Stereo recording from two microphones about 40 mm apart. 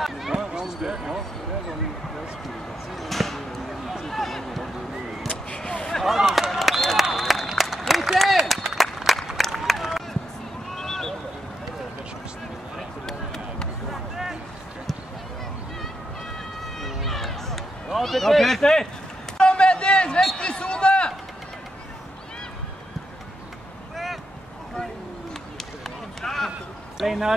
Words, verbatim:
Bra, Peter! Bra, Peter! Vekk i zone! Steinar!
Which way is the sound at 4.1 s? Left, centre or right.
Centre.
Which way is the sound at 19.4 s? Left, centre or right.
Left.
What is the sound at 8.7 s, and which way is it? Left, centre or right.
Applause, centre.